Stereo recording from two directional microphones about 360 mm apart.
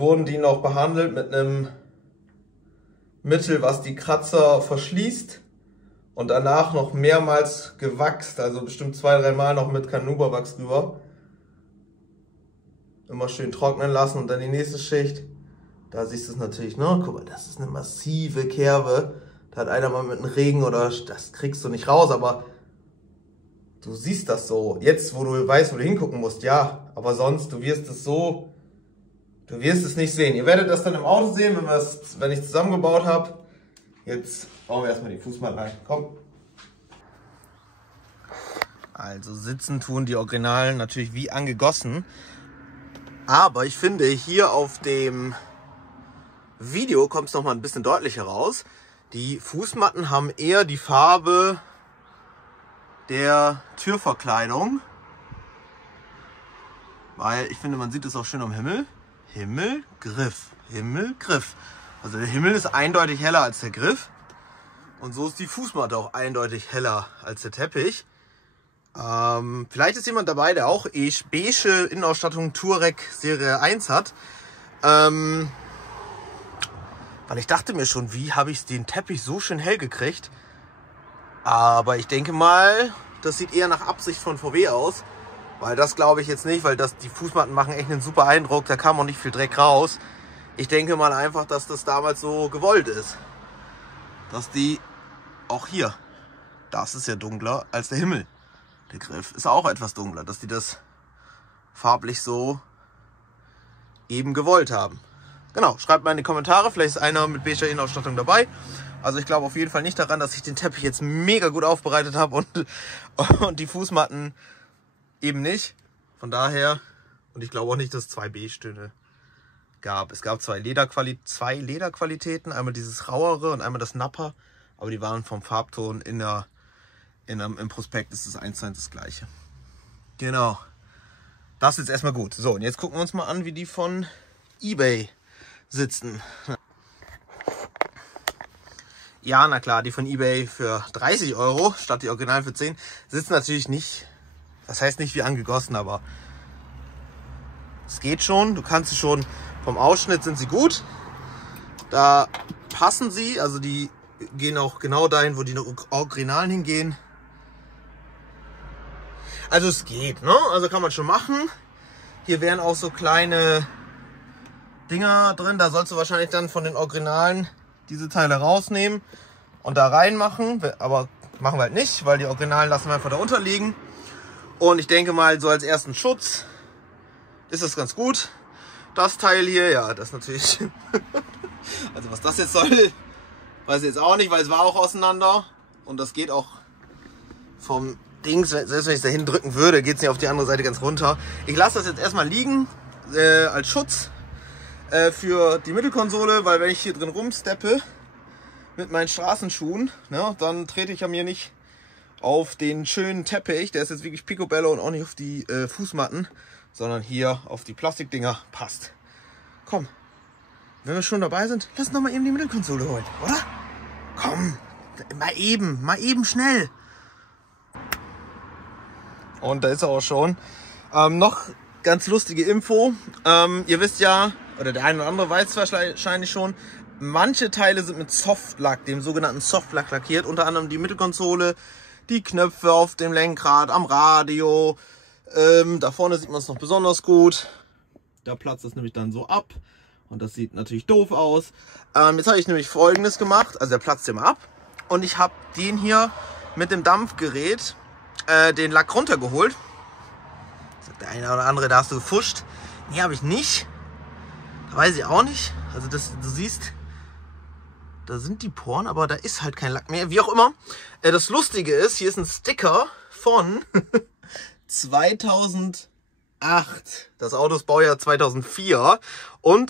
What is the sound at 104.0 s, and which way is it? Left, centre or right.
Speech, centre.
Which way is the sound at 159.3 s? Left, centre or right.
Centre.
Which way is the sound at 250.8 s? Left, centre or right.
Centre.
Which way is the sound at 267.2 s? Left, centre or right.
Centre.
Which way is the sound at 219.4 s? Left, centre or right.
Centre.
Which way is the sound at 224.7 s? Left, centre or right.
Centre.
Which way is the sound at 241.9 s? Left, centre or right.
Centre.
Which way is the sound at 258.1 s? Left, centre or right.
Centre.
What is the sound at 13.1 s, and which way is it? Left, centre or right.
A man's voice, centre.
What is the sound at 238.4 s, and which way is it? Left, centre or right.
A man's voice, centre.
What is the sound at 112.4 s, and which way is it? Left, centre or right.
Speech, centre.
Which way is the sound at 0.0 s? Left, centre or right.
Centre.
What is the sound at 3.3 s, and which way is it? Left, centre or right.
A man's voice, centre.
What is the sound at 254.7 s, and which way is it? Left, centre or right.
Speech, centre.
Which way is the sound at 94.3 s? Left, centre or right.
Centre.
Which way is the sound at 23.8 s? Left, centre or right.
Centre.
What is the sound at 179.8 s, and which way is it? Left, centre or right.
Speech, centre.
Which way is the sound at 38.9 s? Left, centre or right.
Centre.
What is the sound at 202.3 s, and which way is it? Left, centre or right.
Speech, centre.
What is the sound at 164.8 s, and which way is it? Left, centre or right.
A man's voice, centre.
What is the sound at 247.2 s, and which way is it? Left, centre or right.
Speech, centre.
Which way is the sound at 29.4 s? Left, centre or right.
Centre.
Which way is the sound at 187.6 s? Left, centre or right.
Centre.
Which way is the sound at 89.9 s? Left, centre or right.
Centre.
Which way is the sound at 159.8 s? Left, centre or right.
Centre.